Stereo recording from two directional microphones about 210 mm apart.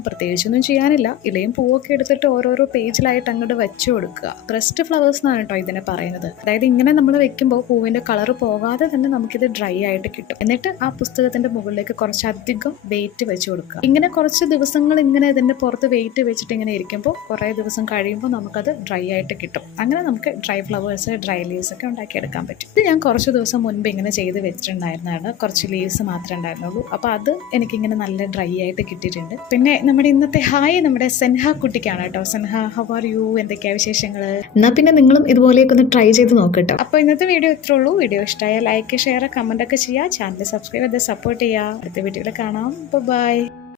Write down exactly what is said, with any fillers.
പ്രത്യേകിച്ചൊന്നും ചെയ്യാനില്ല. ഇലയും പൂവൊക്കെ എടുത്തിട്ട് ഓരോരോ പേജിലായിട്ട് അങ്ങോട്ട് വെച്ച് കൊടുക്കുക. പ്രസ്ഡ് ഫ്ലവേഴ്സ് എന്നാണ് കേട്ടോ ഇതിനെ പറയുന്നത്. അതായത് ഇങ്ങനെ നമ്മൾ വെക്കുമ്പോൾ പൂവിൻ്റെ കളർ പോകാതെ തന്നെ നമുക്കിത് ഡ്രൈ ആയിട്ട് കിട്ടും. എന്നിട്ട് ആ പുസ്തകത്തിൻ്റെ മുകളിലേക്ക് കുറച്ചധികം വെയിറ്റ് വെച്ച് കൊടുക്കുക. ഇങ്ങനെ കുറച്ച് ദിവസങ്ങൾ ഇങ്ങനെ ഇതിൻ്റെ പുറത്ത് വെയിറ്റ് വെച്ചിട്ട് ഇങ്ങനെ ഇരിക്കുമ്പോൾ കുറേ ദിവസം കഴിയുമ്പോൾ നമുക്കത് ഡ്രൈ ആയിട്ട് കിട്ടും. അങ്ങനെ നമുക്ക് ഡ്രൈ ഫ്ലവേഴ്സ്, ഡ്രൈ ലീവ്സ് ഒക്കെ ഉണ്ടാക്കിയെടുക്കാൻ പറ്റും. ഇത് ഞാൻ കുറച്ച് ദിവസം മുൻപ് ഇങ്ങനെ ചെയ്ത് വെച്ചിട്ടുണ്ടായിരുന്നതാണ്. കുറച്ച് ലീവ്സ് മാത്രമേ ഉണ്ടായിരുന്നുള്ളൂ. അപ്പോൾ അത് എനിക്കിങ്ങനെ നല്ല ഡ്രൈ ആയിട്ട് കിട്ടിയിട്ടുണ്ട്. പിന്നെ നമ്മുടെ ഇന്നത്തെ ഹായ് നമ്മുടെ സെൻഹ കുട്ടിക്കാണ് കേട്ടോ. സെൻഹ, ഹൗ ആർ യു? എന്തൊക്കെയാണ് വിശേഷങ്ങൾ? എന്നാൽ പിന്നെ നിങ്ങളും ഇതുപോലെയൊക്കെ ഒന്ന് ട്രൈ ചെയ്ത് നോക്കട്ടോ. അപ്പോൾ ഇന്നത്തെ വീഡിയോ ഇത്രേ ഉള്ളൂ. വീഡിയോ ഇഷ്ടമായ ലൈക്ക്, ഷെയർ, കമൻ്റ് ഒക്കെ ചെയ്യുക. ചാനൽ സബ്സ്ക്രൈബ് ചെയ്ത് സപ്പോർട്ട് ചെയ്യുക. അടുത്ത വീഡിയോയിൽ കാണാം. ബൈ.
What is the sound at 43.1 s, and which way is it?
A woman's voice, 35° left (ahead or behind).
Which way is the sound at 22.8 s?
40° left (ahead or behind).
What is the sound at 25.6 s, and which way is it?
A woman's voice, 40° left (ahead or behind).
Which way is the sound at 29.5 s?
40° left (ahead or behind).